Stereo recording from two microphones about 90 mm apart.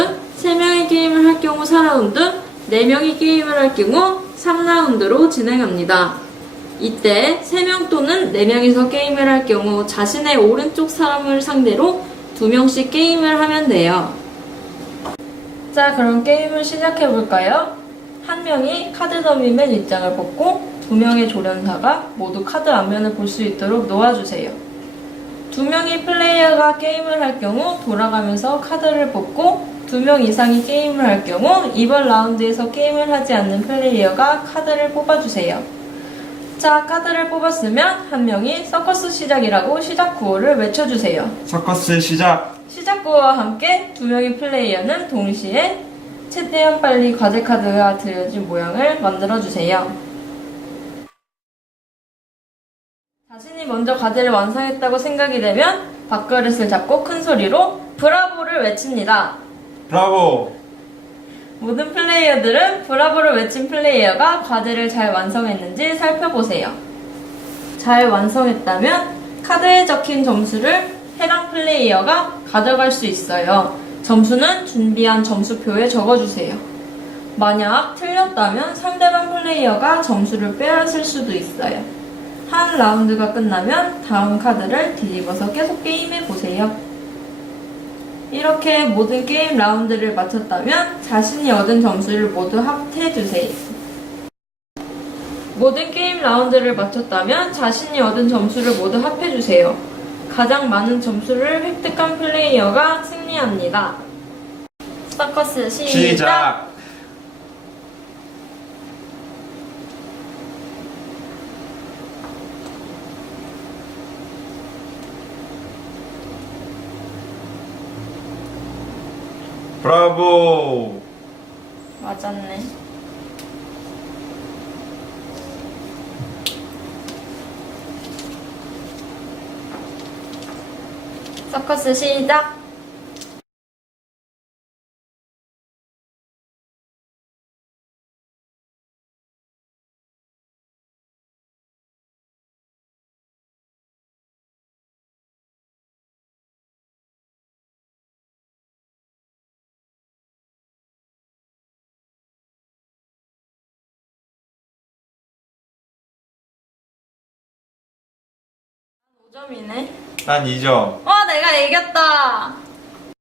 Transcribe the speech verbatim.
세 명이 게임을 할 경우 사 라운드, 네 명이 게임을 할 경우 삼 라운드로 진행합니다. 이때 세 명 또는 네 명이서 게임을 할 경우 자신의 오른쪽 사람을 상대로 두 명씩 게임을 하면 돼요. 자, 그럼 게임을 시작해볼까요? 한 명이 카드 더미 맨 윗장을 뽑고 두 명의 조련사가 모두 카드 앞면을 볼 수 있도록 놓아주세요. 두 명의 플레이어가 게임을 할 경우 돌아가면서 카드를 뽑고 두 명 이상이 게임을 할 경우 이번 라운드에서 게임을 하지 않는 플레이어가 카드를 뽑아주세요. 자, 카드를 뽑았으면 한 명이 서커스 시작이라고 시작 구호를 외쳐주세요. 서커스 시작! 시작 구호와 함께 두 명의 플레이어는 동시에 최대한 빨리 과제 카드가 들여진 모양을 만들어주세요. 자신이 먼저 과제를 완성했다고 생각이 되면 밥그릇을 잡고 큰 소리로 브라보를 외칩니다. 브라보! 모든 플레이어들은 브라보를 외친 플레이어가 과제를 잘 완성했는지 살펴보세요. 잘 완성했다면 카드에 적힌 점수를 해당 플레이어가 가져갈 수 있어요. 점수는 준비한 점수표에 적어주세요. 만약 틀렸다면 상대방 플레이어가 점수를 빼앗을 수도 있어요. 한 라운드가 끝나면 다음 카드를 뒤집어서 계속 게임해보세요. 이렇게 모든 게임 라운드를 마쳤다면 자신이 얻은 점수를 모두 합해주세요. 모든 게임 라운드를 마쳤다면 자신이 얻은 점수를 모두 합해주세요. 가장 많은 점수를 획득한 플레이어가 승리합니다. 서커스 시작! 시작. 브라보! 맞았네. 서커스 시작! 오 점이네. 난 이 점. 와, 내가 이겼다.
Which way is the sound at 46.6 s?
20° left (ahead or behind).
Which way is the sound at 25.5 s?
20° left (ahead or behind).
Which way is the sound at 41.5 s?
5° right (ahead or behind).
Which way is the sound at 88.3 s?
20° left (ahead or behind).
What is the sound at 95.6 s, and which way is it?
A woman's voice, 20° left (ahead or behind).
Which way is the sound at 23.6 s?
20° left (ahead or behind).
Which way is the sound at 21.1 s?
20° left (ahead or behind).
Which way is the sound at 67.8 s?
20° left (ahead or behind).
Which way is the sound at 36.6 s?
20° left (ahead or behind).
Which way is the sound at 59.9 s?
10° right (ahead or behind).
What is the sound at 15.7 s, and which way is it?
A woman's voice, 15° left (ahead or behind).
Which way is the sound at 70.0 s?
20° left (ahead or behind).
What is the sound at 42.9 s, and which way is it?
A woman's voice, 15° left (ahead or behind).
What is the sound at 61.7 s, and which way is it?
A woman's voice, 15° left (ahead or behind).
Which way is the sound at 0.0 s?
Centre (ahead or behind).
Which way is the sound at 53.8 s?
20° left (ahead or behind).